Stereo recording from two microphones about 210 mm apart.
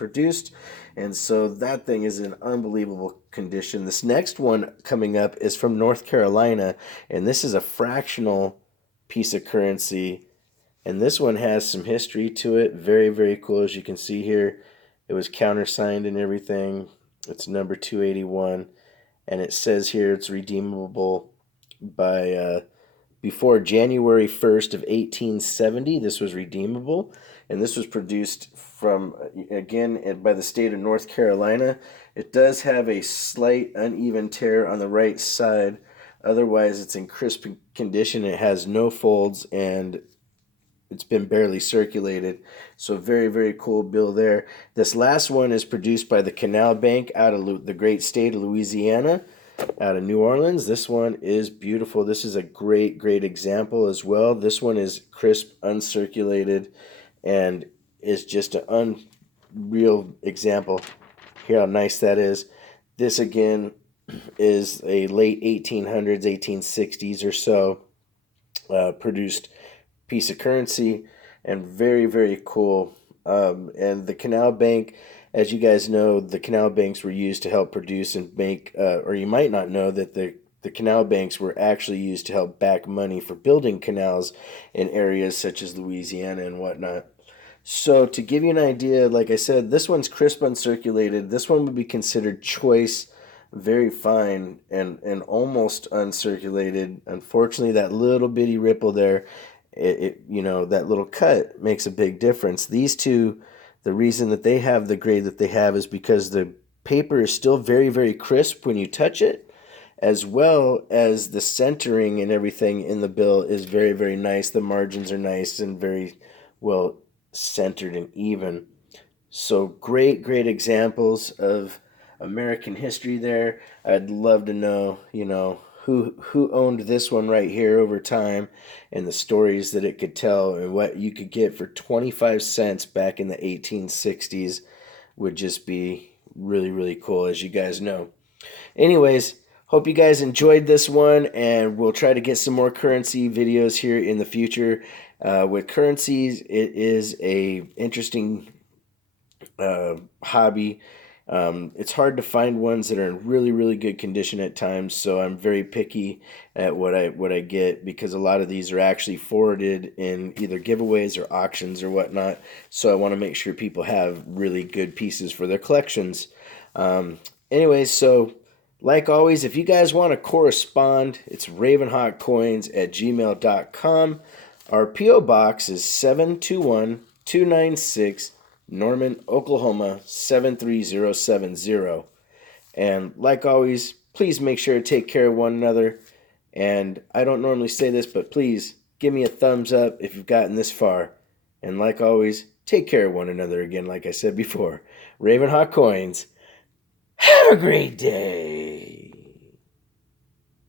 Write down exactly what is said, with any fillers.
produced. And so that thing is in unbelievable condition. This next one coming up is from North Carolina, and this is a fractional piece of currency. And this one has some history to it. Very, very cool. As you can see here, it was countersigned and everything. It's number two eighty-one. And it says here it's redeemable by uh, before January first of eighteen seventy. This was redeemable. And this was produced from, again, by the state of North Carolina. It does have a slight uneven tear on the right side. Otherwise, it's in crisp condition. It has no folds, and it's been barely circulated. So very, very cool bill there. This last one is produced by the Canal Bank out of the great state of Louisiana, out of New Orleans. This one is beautiful. This is a great, great example as well. This one is crisp, uncirculated, and is just an unreal example. Here how nice that is. This again is a late eighteen hundreds, eighteen sixties or so uh, produced piece of currency, and very, very cool. Um, and the Canal Bank, as you guys know, the Canal Banks were used to help produce and make, uh, or you might not know that the The canal banks were actually used to help back money for building canals in areas such as Louisiana and whatnot. So to give you an idea, like I said, this one's crisp uncirculated. This one would be considered choice, very fine, and, and almost uncirculated. Unfortunately, that little bitty ripple there, it, it you know, that little cut makes a big difference. These two, the reason that they have the grade that they have is because the paper is still very, very crisp when you touch it, as well as the centering and everything in the bill is very, very nice. The margins are nice and very well centered and even. So great, great examples of American history there. I'd love to know, you know, who who owned this one right here over time, and the stories that it could tell, and what you could get for twenty-five cents back in the eighteen sixties would just be really, really cool, as you guys know. Anyways, hope you guys enjoyed this one, and we'll try to get some more currency videos here in the future. Uh, with currencies, it is a interesting uh, hobby. Um, it's hard to find ones that are in really, really good condition at times, so I'm very picky at what I what I get, because a lot of these are actually forwarded in either giveaways or auctions or whatnot. So I want to make sure people have really good pieces for their collections. Um, anyways, so like always, if you guys want to correspond, it's ravenhawk coins at gmail dot com. Our P O Box is seven two one, two nine six, Norman, Oklahoma, seven three zero seven zero. And like always, please make sure to take care of one another. And I don't normally say this, but please give me a thumbs up if you've gotten this far. And like always, take care of one another again, like I said before. Ravenhawk Coins. Have a great day.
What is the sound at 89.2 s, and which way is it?
Speech, 40° left (ahead or behind).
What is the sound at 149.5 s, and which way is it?
Speech, 45° left (ahead or behind).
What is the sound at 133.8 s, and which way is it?
Speech, 35° left (ahead or behind).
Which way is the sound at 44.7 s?
45° left (ahead or behind).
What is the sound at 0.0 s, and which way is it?
Speech, 45° left (ahead or behind).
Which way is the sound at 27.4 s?
45° left (ahead or behind).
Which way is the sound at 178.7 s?
40° left (ahead or behind).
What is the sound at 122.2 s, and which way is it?
Speech, 30° left (ahead or behind).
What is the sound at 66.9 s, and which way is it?
Speech, 30° left (ahead or behind).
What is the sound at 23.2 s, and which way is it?
Speech, 40° left (ahead or behind).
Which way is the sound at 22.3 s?
35° left (ahead or behind).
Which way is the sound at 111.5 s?
40° left (ahead or behind).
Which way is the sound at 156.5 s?
40° left (ahead or behind).